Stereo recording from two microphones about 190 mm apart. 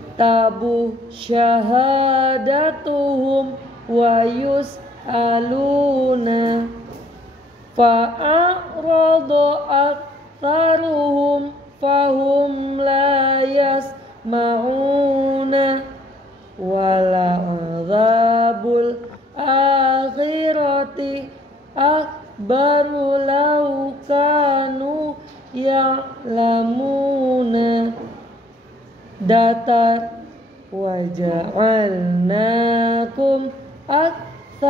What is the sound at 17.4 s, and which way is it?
Mantra, 25° right (ahead or behind).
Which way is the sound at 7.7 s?
25° right (ahead or behind).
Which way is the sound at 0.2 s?
30° right (ahead or behind).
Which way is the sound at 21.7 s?
25° right (ahead or behind).